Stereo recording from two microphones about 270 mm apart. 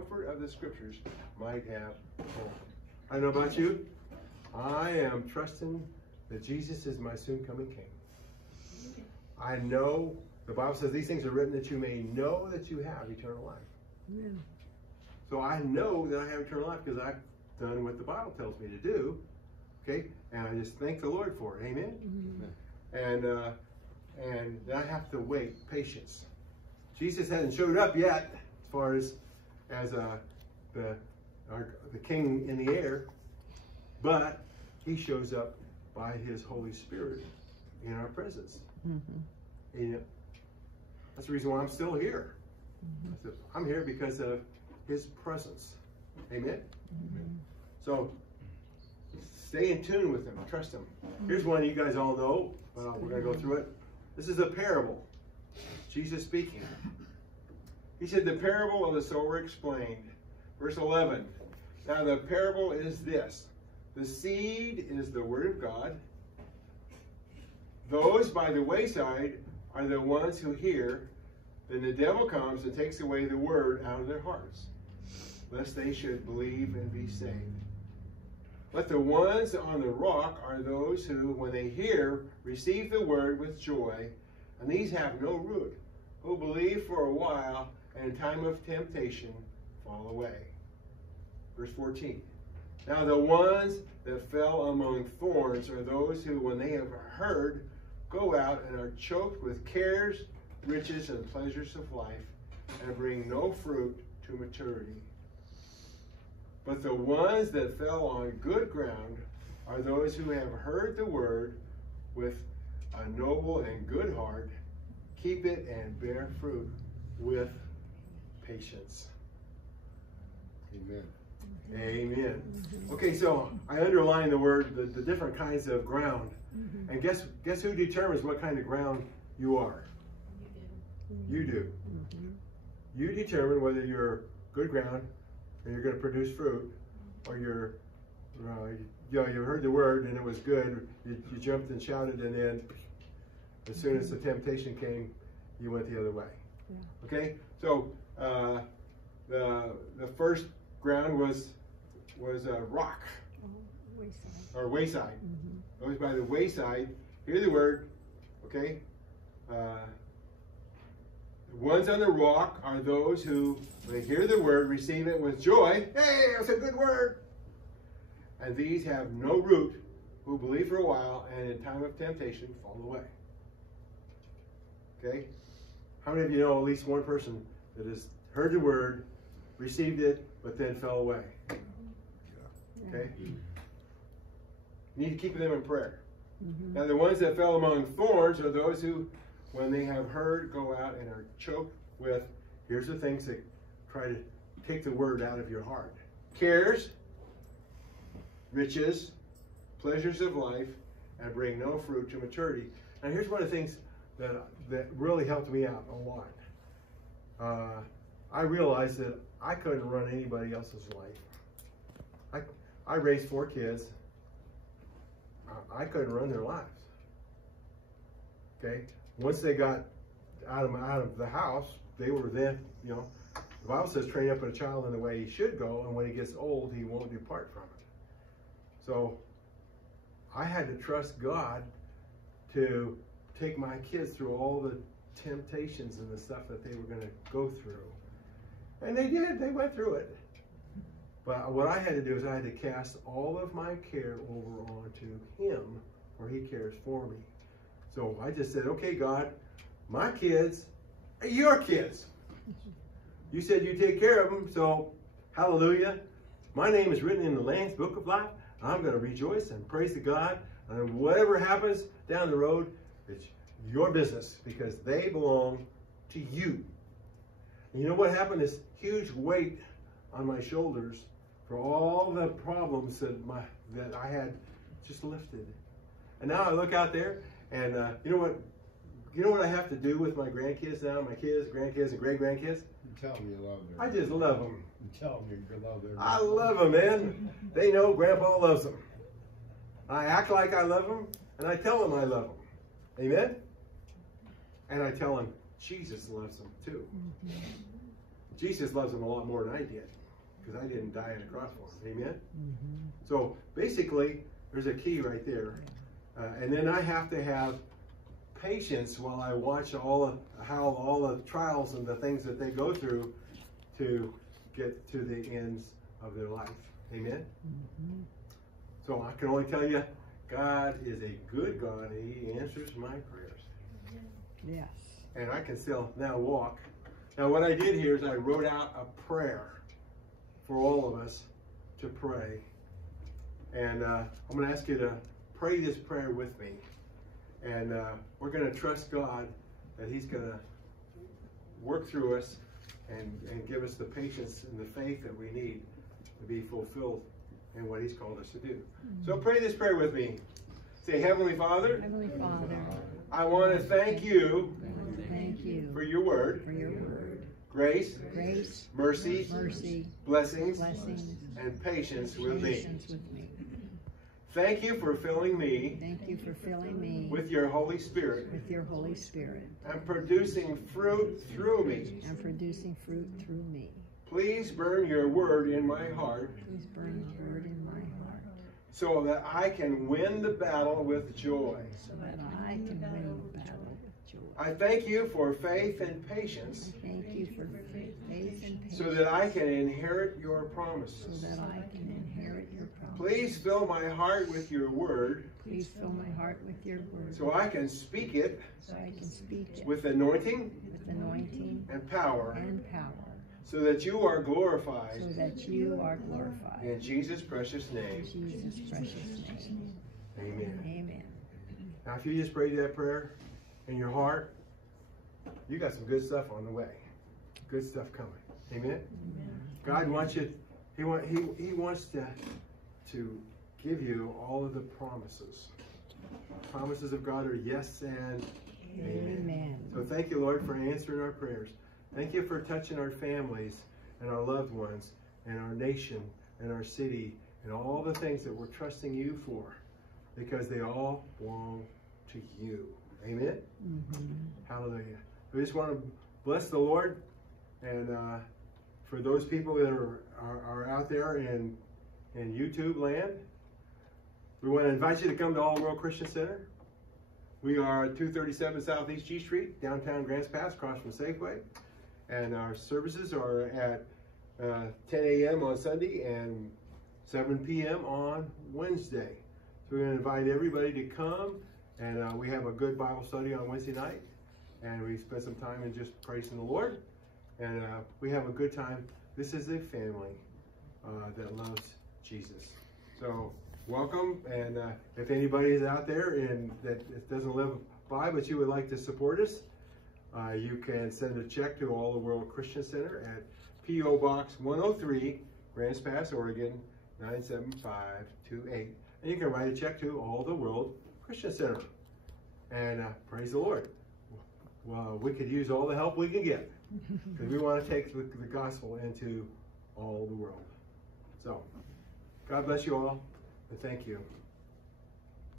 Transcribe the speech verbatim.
comfort of the scriptures might have hope. I don't know about you. I am trusting that Jesus is my soon coming King. I know the Bible says these things are written that you may know that you have eternal life. Amen. So I know that I have eternal life because I've done what the Bible tells me to do. Okay, and I just thank the Lord for it. Amen. Mm-hmm. And uh, and I have to wait, patience. Jesus hasn't showed up yet, as far as as uh, the our, the King in the air, but He shows up by His Holy Spirit in our presence. Mm-hmm. And that's the reason why I'm still here. Mm-hmm. I'm here because of His presence. Amen. Mm-hmm. So stay in tune with Him. Trust Him. Here's one you guys all know. Uh, we're going to go through it. This is a parable. Jesus speaking. He said, the parable of the sower explained. Verse eleven. Now the parable is this. The seed is the word of God. Those by the wayside are the ones who hear. Then the devil comes and takes away the word out of their hearts, lest they should believe and be saved. But the ones on the rock are those who, when they hear, receive the word with joy, and these have no root, who believe for a while, and in time of temptation fall away. Verse fourteen. Now the ones that fell among thorns are those who, when they have heard, go out and are choked with cares, riches, and pleasures of life, and bring no fruit to maturity. But the ones that fell on good ground are those who have heard the word with a noble and good heart, keep it and bear fruit with patience. Amen. Amen. Okay, so I underline the word, the, the different kinds of ground. Mm-hmm. And guess guess who determines what kind of ground you are? You do. You do. Mm-hmm. You determine whether you're good ground and you're going to produce fruit, or you're, uh, you know, you heard the word and it was good, you, you jumped and shouted, and then as soon as the temptation came, you went the other way. Yeah. Okay, so uh, the the first ground was was a rock, oh, wayside. or wayside. Mm-hmm. Those by the wayside hear the word. Okay, uh, the ones on the rock are those who, when they hear the word, receive it with joy. Hey, that's a good word. And these have no root, who believe for a while, and in time of temptation fall away. Okay? How many of you know at least one person that has heard the word, received it, but then fell away? Okay? You need to keep them in prayer. Mm-hmm. Now the ones that fell among thorns are those who, when they have heard, go out and are choked with, here's the things that try to take the word out of your heart. Cares, riches, pleasures of life, and bring no fruit to maturity. Now here's one of the things that, that really helped me out a lot. Uh, I realized that I couldn't run anybody else's life. I, I raised four kids. I, I couldn't run their lives. Okay? Once they got out of, out of the house, they were then, you know, the Bible says train up a child in the way he should go, and when he gets old, he won't depart from it. So I had to trust God to take my kids through all the temptations and the stuff that they were going to go through. And they did. They went through it. But what I had to do is I had to cast all of my care over onto Him, for He cares for me. So I just said, okay, God, my kids are your kids. You said you take care of them, so hallelujah. My name is written in the Lamb's Book of Life. I'm going to rejoice and praise to God. And whatever happens down the road, it's your business, because they belong to you. And you know what happened? This huge weight on my shoulders for all the problems that my that I had just lifted. And now I look out there, and uh, you know what? You know what I have to do with my grandkids now? My kids, grandkids, and great grandkids. You tell them you love them. I just love them. You tell them you love them. I love them, man. They know Grandpa loves them. I act like I love them, and I tell them I love them. Amen? And I tell them Jesus loves them too. Jesus loves them a lot more than I did, because I didn't die on a cross for them. Amen? Mm-hmm. So basically, there's a key right there. Uh, and then I have to have patience while I watch all of how all the trials and the things that they go through to get to the ends of their life. Amen? Mm-hmm. So I can only tell you, God is a good God, and He answers my prayers. Yes. And I can still now walk. Now what I did here is I wrote out a prayer for all of us to pray. And uh, I'm going to ask you to pray this prayer with me. And uh, we're going to trust God that He's going to work through us and, and give us the patience and the faith that we need to be fulfilled in what He's called us to do. Mm-hmm. So pray this prayer with me. Say, Heavenly Father, Heavenly Father, I want to thank you, thank you for your word, for your word. Grace, Grace mercy, mercy, blessings, blessings and patience, with, patience me. with me. Thank you for filling me, Thank you for filling me with your Holy Spirit, with your Holy Spirit, and producing fruit through me, and producing fruit through me. Please burn your word in my heart, Please burn your word in my heart, so that I can win the battle with joy. So that I can win the battle with joy. I thank you for faith and patience. I thank you for faith and patience. So that I can inherit your promises. So that I can inherit your promises. Please fill my heart with your word. Please fill my heart with your word. So I can speak it. So I can speak it. With anointing. With anointing. And power. And power. So that you are glorified. So that you are glorified. In Jesus' precious name. In Jesus' precious name. Amen. Amen. Now, if you just prayed that prayer in your heart, you got some good stuff on the way. Good stuff coming. Amen. Amen. God wants you. He want. He He wants to to give you all of the promises. Promises of God are yes and amen. Amen. So thank you, Lord, for answering our prayers. Thank you for touching our families and our loved ones and our nation and our city and all the things that we're trusting you for, because they all belong to you. Amen? Mm-hmm. Hallelujah. We just want to bless the Lord, and uh, for those people that are, are, are out there in, in YouTube land, we want to invite you to come to All World Christian Center. We are at two thirty-seven Southeast G Street, downtown Grants Pass, across from Safeway. And our services are at uh, ten A M on Sunday and seven P M on Wednesday. So we're going to invite everybody to come, and uh, we have a good Bible study on Wednesday night, and we spend some time in just praising the Lord, and uh, we have a good time. This is a family uh, that loves Jesus. So welcome, and uh, if anybody is out there and that doesn't live by but you would like to support us, Uh, you can send a check to All the World Christian Center at P O Box one oh three, Grants Pass, Oregon, nine seven five two eight. And you can write a check to All the World Christian Center. And uh, praise the Lord. Well, we could use all the help we can get, because we want to take the, the gospel into all the world. So, God bless you all, and thank you.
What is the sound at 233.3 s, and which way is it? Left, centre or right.
Speech, centre.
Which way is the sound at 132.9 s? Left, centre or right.
Centre.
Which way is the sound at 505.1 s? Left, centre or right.
Centre.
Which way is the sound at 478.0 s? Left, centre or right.
Centre.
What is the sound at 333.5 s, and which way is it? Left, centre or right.
A man's voice, centre.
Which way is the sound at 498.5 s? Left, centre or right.
Centre.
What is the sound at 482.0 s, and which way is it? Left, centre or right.
Speech, centre.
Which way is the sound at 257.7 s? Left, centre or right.
Centre.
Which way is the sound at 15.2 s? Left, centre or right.
Centre.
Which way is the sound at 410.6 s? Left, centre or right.
Right.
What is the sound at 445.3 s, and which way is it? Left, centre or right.
Speech, centre.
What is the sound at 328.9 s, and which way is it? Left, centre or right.
Speech, centre.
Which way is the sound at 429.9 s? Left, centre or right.
Centre.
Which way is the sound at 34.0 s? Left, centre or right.
Centre.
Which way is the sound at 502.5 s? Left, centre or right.
Centre.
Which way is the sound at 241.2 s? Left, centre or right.
Centre.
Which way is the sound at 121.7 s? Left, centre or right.
Centre.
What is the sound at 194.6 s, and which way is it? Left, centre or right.
A man's voice, centre.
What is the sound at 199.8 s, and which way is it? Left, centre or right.
A man's voice, centre.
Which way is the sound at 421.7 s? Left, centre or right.
Centre.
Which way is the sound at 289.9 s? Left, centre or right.
Centre.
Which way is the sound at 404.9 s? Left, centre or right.
Right.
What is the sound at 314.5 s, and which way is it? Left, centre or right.
Speech, centre.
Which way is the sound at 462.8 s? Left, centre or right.
Centre.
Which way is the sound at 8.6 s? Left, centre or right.
Centre.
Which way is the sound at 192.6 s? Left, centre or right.
Centre.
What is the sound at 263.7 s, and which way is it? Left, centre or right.
Speech, centre.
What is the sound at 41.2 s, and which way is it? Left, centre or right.
Speech, centre.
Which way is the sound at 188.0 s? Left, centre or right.
Centre.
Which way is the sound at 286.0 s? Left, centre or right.
Centre.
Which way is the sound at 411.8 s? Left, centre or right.
Centre.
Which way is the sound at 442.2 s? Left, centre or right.
Centre.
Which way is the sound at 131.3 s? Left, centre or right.
Centre.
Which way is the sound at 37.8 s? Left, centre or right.
Centre.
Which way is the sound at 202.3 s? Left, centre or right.
Centre.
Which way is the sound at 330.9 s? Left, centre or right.
Centre.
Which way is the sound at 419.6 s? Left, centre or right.
Centre.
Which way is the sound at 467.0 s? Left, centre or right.
Centre.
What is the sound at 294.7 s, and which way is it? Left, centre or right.
A man's voice, centre.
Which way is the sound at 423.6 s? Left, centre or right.
Centre.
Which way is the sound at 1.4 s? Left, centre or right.
Centre.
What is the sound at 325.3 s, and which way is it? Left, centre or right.
A man's voice, centre.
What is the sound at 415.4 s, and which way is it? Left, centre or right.
Speech, centre.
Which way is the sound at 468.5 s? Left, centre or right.
Centre.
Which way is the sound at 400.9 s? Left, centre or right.
Right.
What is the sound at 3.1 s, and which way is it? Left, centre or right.
A man's voice, centre.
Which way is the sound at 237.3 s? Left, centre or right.
Centre.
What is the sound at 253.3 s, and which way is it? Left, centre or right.
Speech, centre.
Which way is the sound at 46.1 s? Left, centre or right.
Centre.